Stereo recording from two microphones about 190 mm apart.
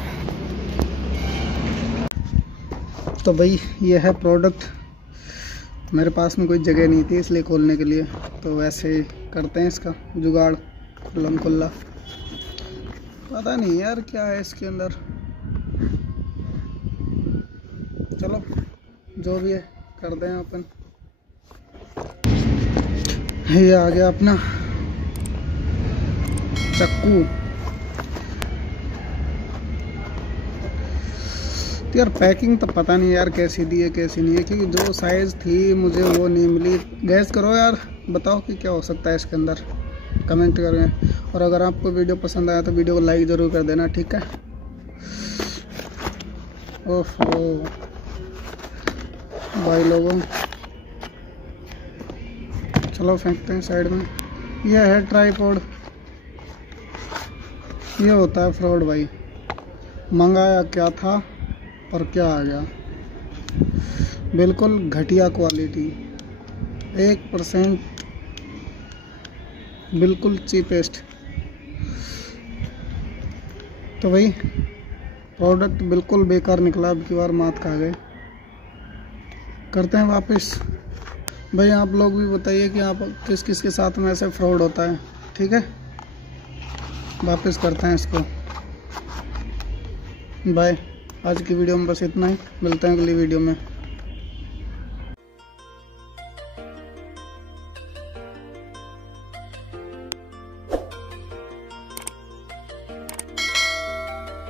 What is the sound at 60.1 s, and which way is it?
A man's voice, 60° left (ahead or behind).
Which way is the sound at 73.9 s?
55° left (ahead or behind).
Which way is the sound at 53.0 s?
60° left (ahead or behind).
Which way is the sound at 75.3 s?
55° left (ahead or behind).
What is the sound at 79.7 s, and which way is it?
Speech, 55° left (ahead or behind).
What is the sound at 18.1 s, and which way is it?
Speech, 55° left (ahead or behind).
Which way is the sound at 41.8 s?
55° left (ahead or behind).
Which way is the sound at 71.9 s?
55° left (ahead or behind).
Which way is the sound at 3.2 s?
35° left (ahead or behind).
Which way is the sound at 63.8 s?
55° left (ahead or behind).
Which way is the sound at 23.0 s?
55° left (ahead or behind).